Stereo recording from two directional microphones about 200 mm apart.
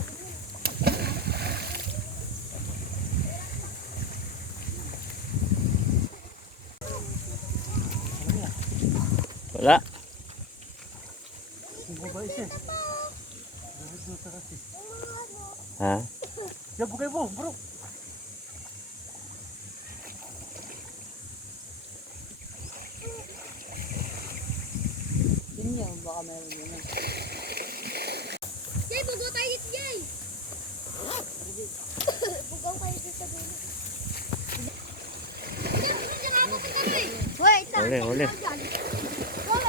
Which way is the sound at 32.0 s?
20° left (ahead or behind).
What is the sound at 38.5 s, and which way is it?
Splash, 50° right (ahead or behind).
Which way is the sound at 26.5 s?
50° right (ahead or behind).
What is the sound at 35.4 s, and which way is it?
Splash, 55° right (ahead or behind).